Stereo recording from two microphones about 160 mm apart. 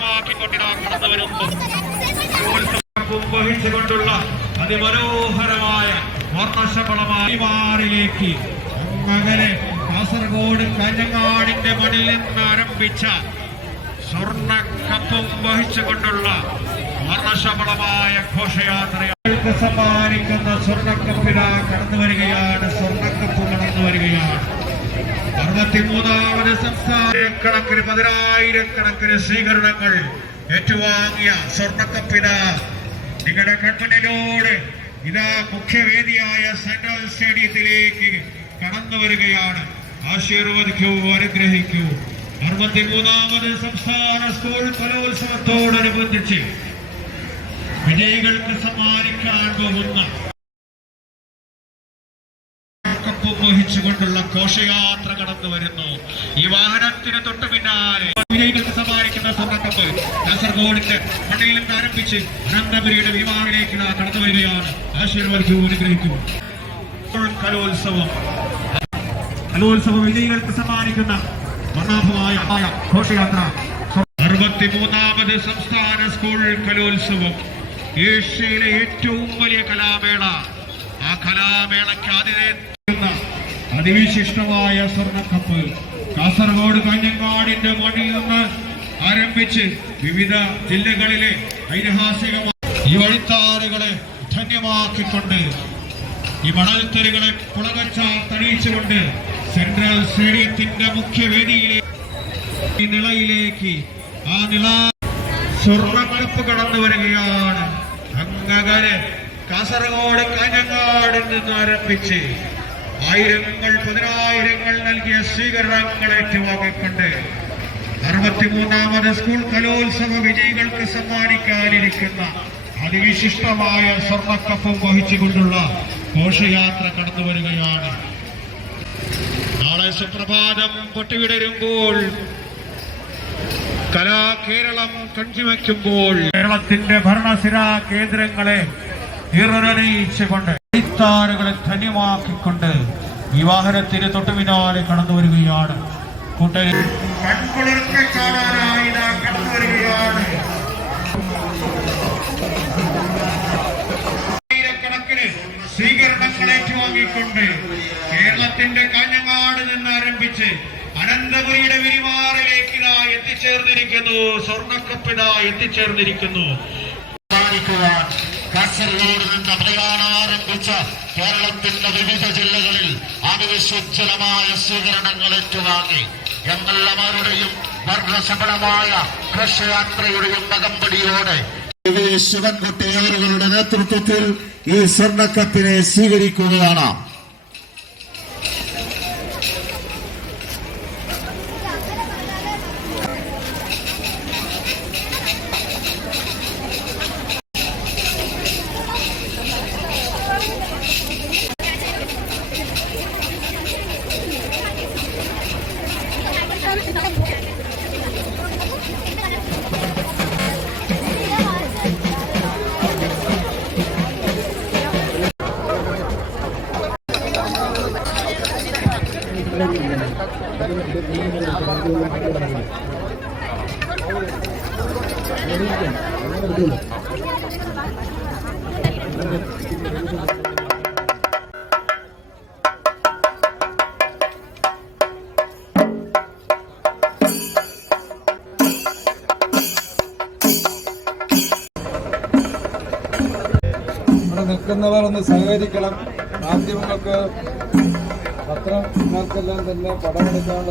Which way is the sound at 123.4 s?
50° right (ahead or behind).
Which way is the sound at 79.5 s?
45° right (ahead or behind).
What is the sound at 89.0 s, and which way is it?
A man's voice, 90° right.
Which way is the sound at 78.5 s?
90° right.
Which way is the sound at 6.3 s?
45° right (ahead or behind).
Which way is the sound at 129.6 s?
70° right (ahead or behind).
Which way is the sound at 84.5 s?
90° right.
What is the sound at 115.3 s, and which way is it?
A man's voice, 90° right.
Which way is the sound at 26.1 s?
90° right.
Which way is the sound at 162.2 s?
90° right.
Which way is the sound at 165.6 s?
65° right (ahead or behind).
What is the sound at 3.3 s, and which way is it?
A man's voice, 50° right (ahead or behind).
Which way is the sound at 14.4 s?
35° right (ahead or behind).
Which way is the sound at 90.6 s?
90° right.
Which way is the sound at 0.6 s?
60° right (ahead or behind).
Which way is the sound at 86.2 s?
90° right.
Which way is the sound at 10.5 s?
90° right.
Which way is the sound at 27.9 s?
90° right.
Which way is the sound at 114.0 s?
90° right.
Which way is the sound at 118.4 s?
90° right.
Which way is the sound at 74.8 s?
90° right.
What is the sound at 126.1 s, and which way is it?
A man's voice, 90° right.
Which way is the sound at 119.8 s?
90° right.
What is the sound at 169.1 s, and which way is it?
A man's voice, 50° right (ahead or behind).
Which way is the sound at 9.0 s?
60° right (ahead or behind).